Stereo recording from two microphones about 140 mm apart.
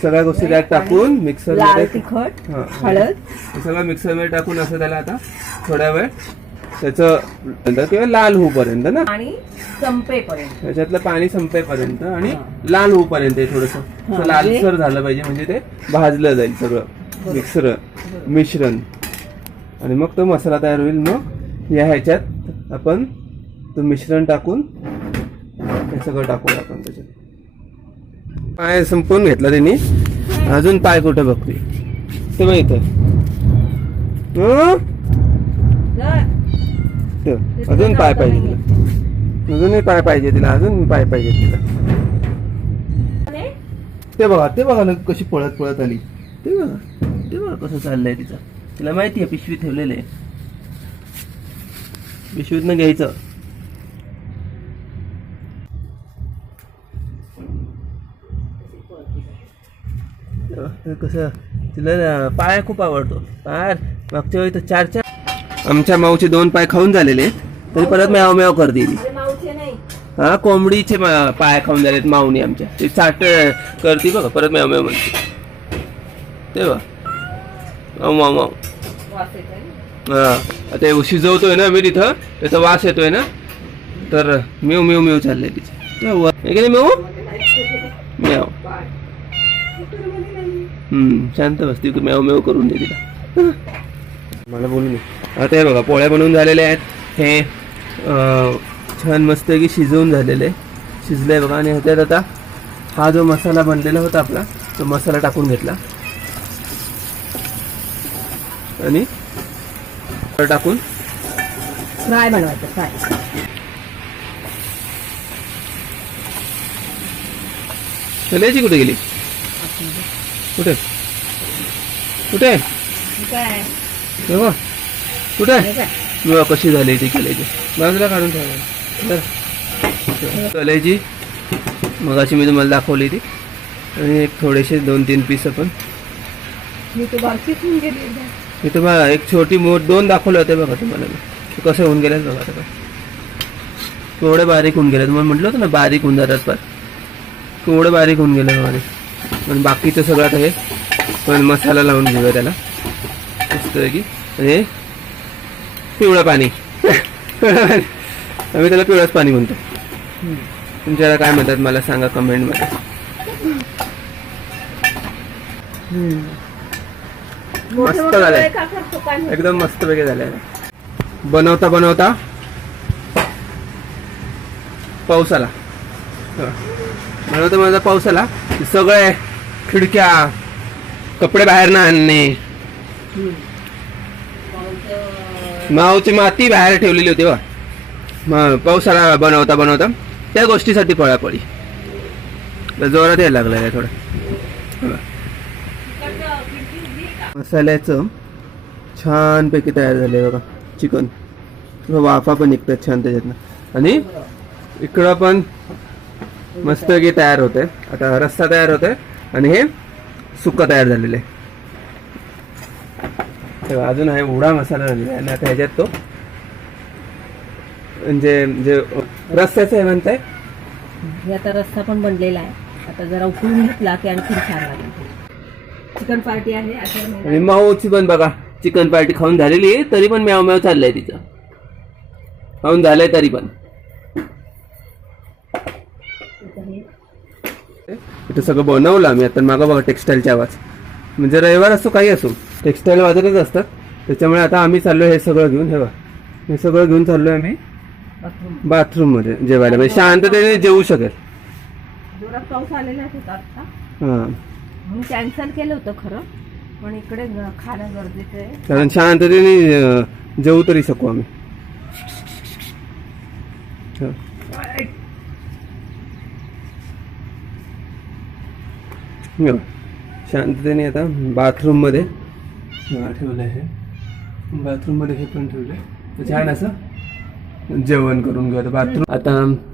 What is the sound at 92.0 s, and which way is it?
Speech, 25° right (ahead or behind).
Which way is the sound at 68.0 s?
45° left (ahead or behind).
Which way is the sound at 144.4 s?
40° right (ahead or behind).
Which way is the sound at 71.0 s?
30° right (ahead or behind).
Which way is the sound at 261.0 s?
Centre (ahead or behind).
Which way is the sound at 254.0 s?
5° right (ahead or behind).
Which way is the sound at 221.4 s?
45° right (ahead or behind).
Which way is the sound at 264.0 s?
20° right (ahead or behind).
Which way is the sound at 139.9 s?
30° right (ahead or behind).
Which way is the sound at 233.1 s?
10° left (ahead or behind).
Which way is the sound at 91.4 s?
35° right (ahead or behind).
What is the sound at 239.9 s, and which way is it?
A man's voice, 20° right (ahead or behind).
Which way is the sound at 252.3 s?
50° right (ahead or behind).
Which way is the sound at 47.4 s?
10° left (ahead or behind).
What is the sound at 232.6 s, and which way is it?
Speech, 15° left (ahead or behind).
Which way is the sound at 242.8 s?
25° left (ahead or behind).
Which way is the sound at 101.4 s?
10° right (ahead or behind).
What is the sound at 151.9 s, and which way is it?
A man's voice, 25° right (ahead or behind).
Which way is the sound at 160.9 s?
15° right (ahead or behind).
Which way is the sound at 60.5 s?
15° right (ahead or behind).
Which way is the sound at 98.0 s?
30° right (ahead or behind).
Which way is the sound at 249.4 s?
10° right (ahead or behind).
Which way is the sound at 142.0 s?
35° right (ahead or behind).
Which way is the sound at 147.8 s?
20° right (ahead or behind).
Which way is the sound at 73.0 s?
20° right (ahead or behind).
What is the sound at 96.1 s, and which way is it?
Speech, 10° right (ahead or behind).